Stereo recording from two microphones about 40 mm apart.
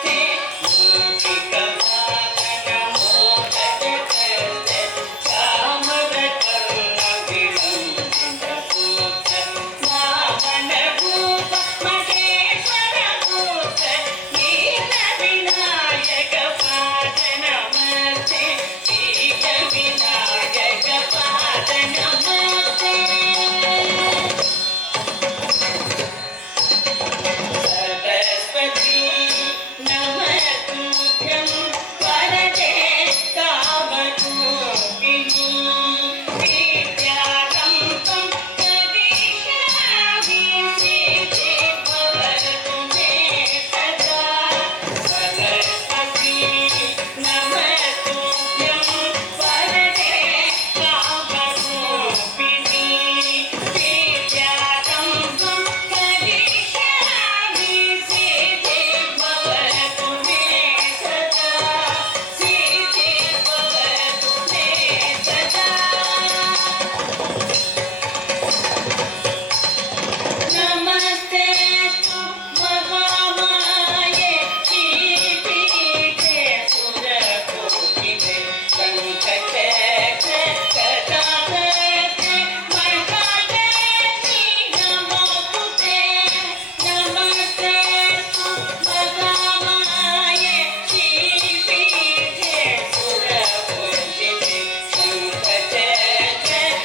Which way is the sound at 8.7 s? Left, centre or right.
Right.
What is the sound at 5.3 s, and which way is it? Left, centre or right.
Music, right.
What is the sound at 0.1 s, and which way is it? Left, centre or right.
Music, right.